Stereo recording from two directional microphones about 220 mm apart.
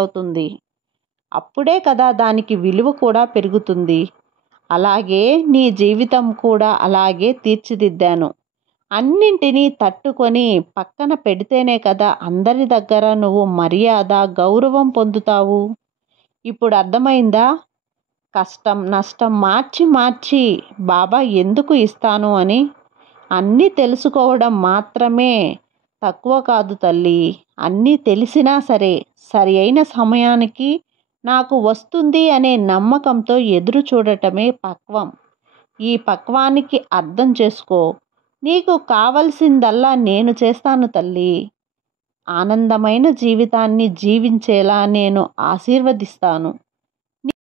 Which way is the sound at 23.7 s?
30° right (ahead or behind).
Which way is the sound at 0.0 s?
20° right (ahead or behind).